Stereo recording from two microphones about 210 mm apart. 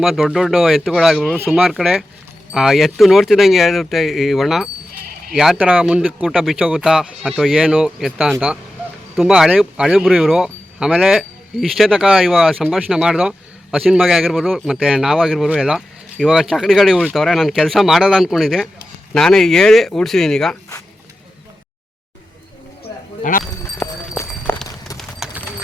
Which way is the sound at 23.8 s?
10° left (ahead or behind).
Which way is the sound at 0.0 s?
Centre (ahead or behind).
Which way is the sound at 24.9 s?
Centre (ahead or behind).